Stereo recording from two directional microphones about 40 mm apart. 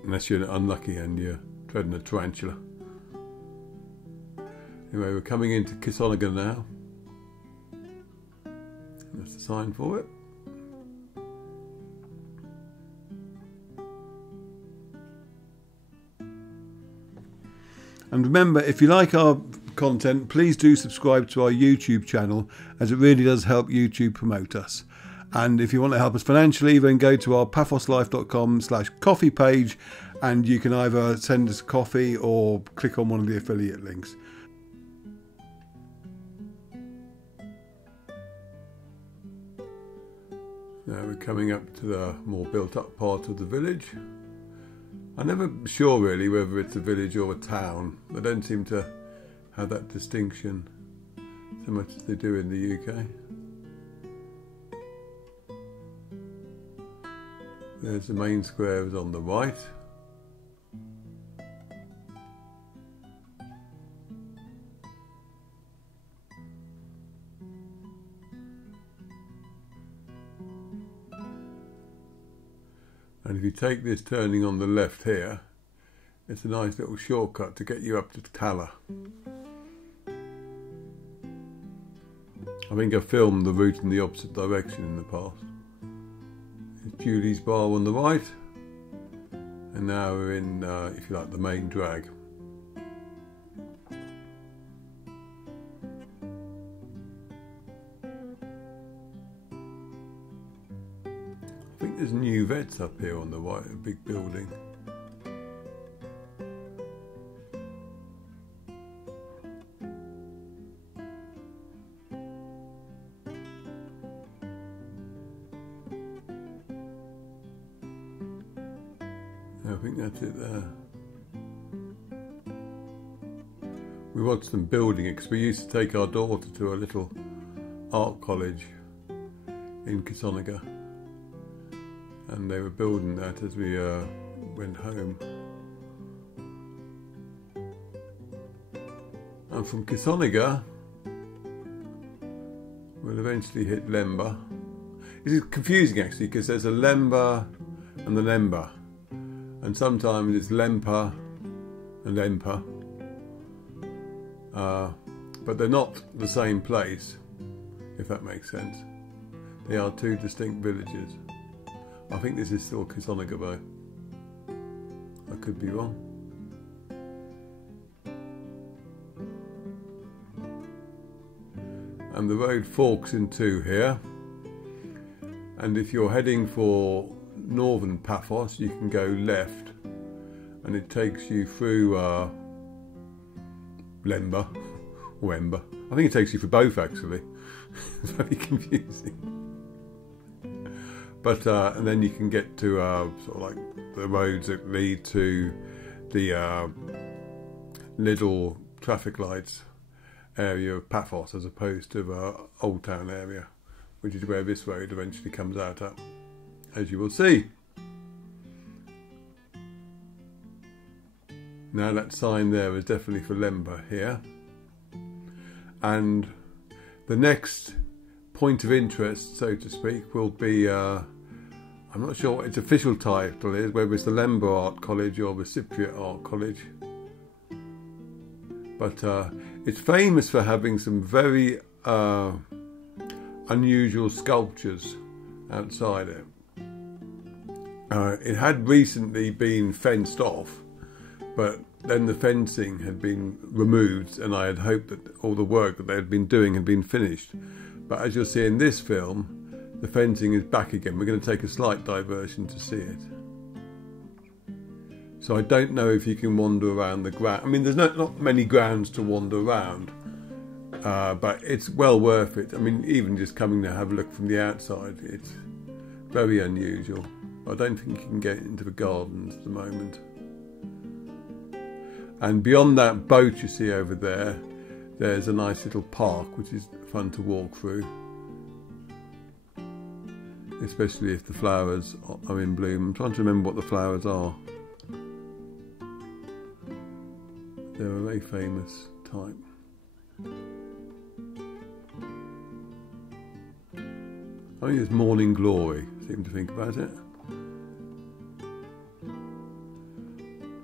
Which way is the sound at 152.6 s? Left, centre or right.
Centre.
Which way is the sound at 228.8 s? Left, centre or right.
Left.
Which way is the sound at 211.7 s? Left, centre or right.
Left.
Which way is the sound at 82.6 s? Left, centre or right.
Left.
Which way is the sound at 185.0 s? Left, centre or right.
Left.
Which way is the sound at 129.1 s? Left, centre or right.
Centre.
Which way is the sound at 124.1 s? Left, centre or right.
Left.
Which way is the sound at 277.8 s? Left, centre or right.
Centre.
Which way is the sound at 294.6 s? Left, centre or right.
Left.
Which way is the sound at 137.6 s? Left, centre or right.
Centre.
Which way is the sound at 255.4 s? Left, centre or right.
Left.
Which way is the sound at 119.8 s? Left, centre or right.
Left.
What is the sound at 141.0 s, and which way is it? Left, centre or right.
Music, centre.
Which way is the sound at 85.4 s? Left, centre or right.
Centre.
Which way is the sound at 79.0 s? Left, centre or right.
Centre.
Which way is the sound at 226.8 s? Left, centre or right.
Centre.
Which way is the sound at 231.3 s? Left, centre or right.
Left.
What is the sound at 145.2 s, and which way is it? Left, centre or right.
Speech, left.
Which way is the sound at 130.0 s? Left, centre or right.
Left.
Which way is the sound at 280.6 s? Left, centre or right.
Left.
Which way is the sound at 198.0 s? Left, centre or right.
Left.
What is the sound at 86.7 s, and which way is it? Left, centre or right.
Speech, left.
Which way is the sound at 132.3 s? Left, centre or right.
Left.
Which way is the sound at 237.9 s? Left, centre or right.
Left.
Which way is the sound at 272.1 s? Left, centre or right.
Left.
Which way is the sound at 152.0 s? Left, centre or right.
Left.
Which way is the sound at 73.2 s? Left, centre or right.
Left.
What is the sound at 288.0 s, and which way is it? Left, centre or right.
Speech, left.